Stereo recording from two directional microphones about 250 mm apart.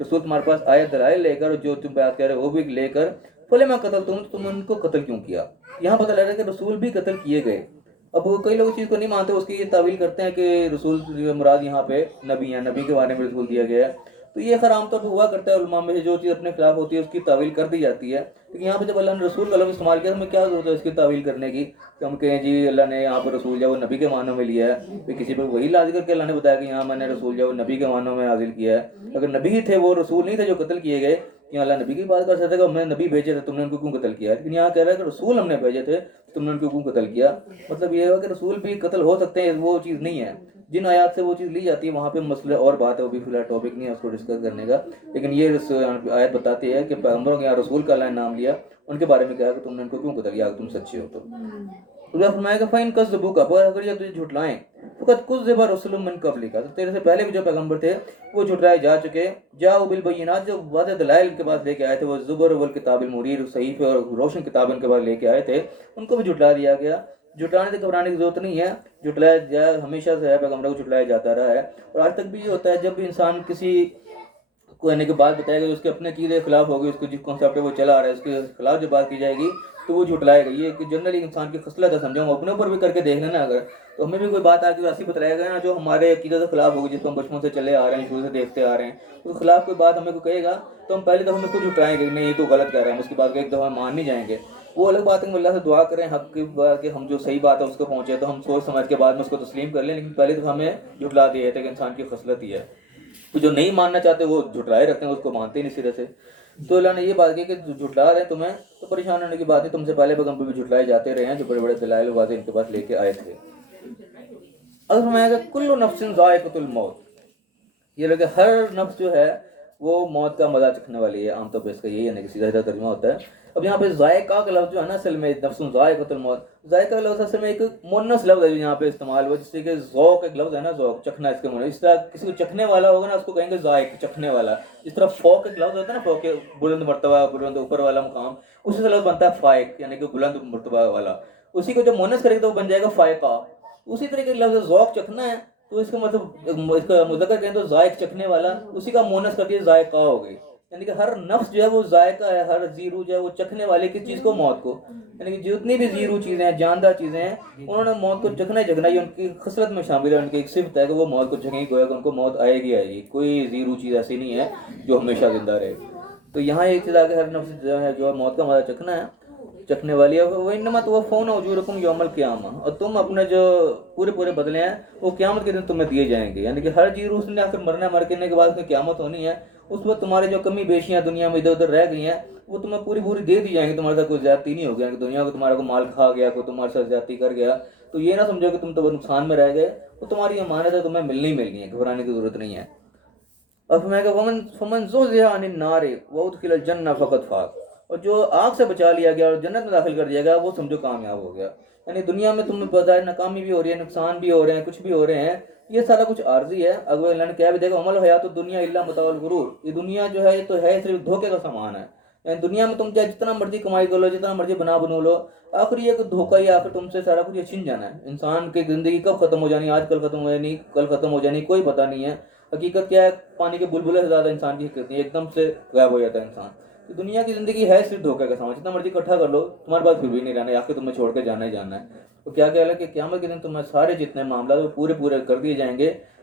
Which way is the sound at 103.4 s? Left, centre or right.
Right.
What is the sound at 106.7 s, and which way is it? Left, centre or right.
A man's voice, right.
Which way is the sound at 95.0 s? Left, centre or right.
Right.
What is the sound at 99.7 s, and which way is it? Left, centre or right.
A man's voice, right.